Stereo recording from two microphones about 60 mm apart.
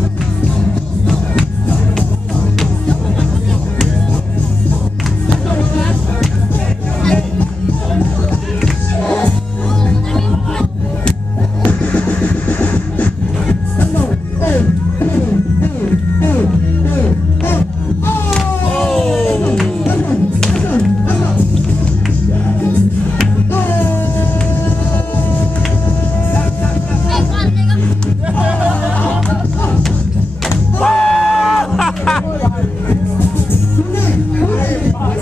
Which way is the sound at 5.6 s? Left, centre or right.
Left.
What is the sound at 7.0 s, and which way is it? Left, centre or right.
Music, centre.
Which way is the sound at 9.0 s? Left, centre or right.
Left.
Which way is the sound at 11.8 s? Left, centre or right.
Left.